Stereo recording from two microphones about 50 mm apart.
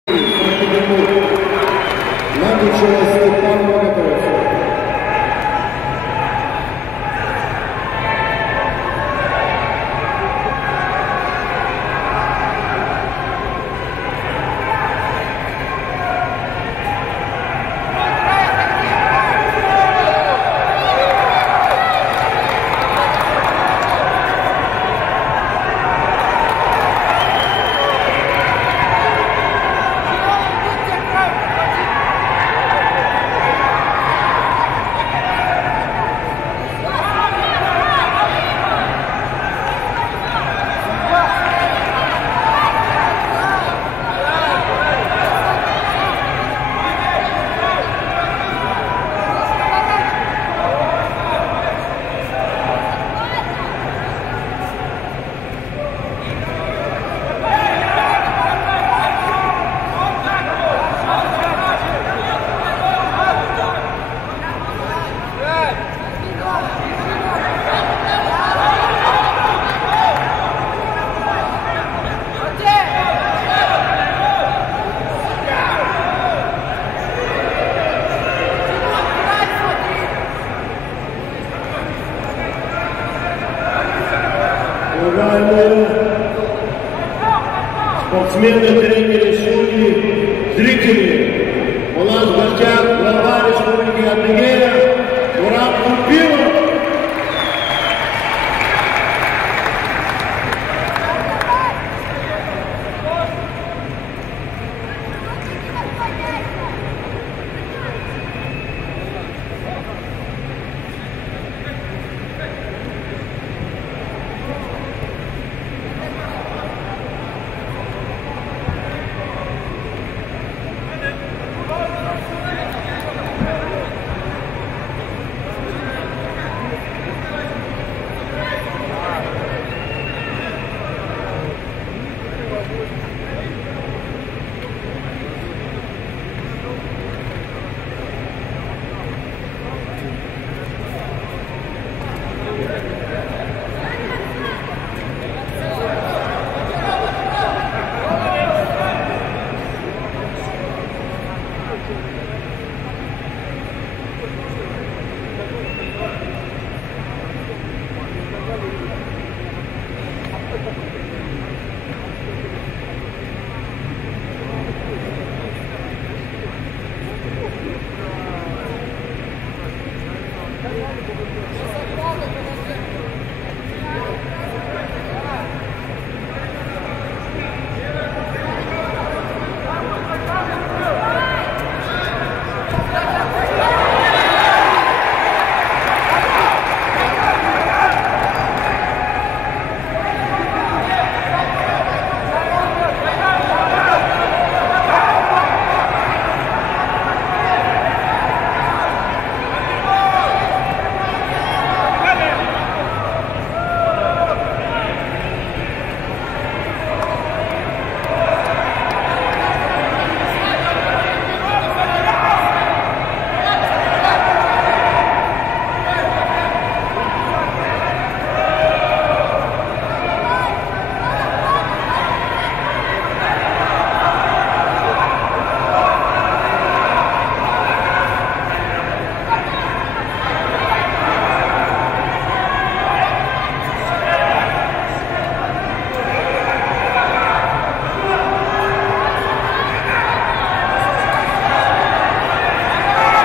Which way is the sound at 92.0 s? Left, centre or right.
Left.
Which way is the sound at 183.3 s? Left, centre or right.
Left.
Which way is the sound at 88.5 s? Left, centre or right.
Left.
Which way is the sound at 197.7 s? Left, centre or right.
Centre.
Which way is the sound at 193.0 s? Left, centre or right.
Left.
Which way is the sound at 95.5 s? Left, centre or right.
Left.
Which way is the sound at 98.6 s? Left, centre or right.
Right.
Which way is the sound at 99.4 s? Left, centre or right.
Left.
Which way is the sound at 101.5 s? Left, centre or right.
Centre.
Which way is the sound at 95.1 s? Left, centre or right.
Left.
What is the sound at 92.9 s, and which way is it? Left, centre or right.
Music, left.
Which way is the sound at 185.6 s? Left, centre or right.
Centre.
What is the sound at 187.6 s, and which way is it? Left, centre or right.
Run, centre.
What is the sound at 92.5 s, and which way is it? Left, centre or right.
Chant, left.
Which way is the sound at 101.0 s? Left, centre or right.
Centre.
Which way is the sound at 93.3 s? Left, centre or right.
Left.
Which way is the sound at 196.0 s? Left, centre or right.
Centre.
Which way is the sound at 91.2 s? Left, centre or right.
Centre.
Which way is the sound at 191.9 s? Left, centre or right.
Centre.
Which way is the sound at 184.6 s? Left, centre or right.
Left.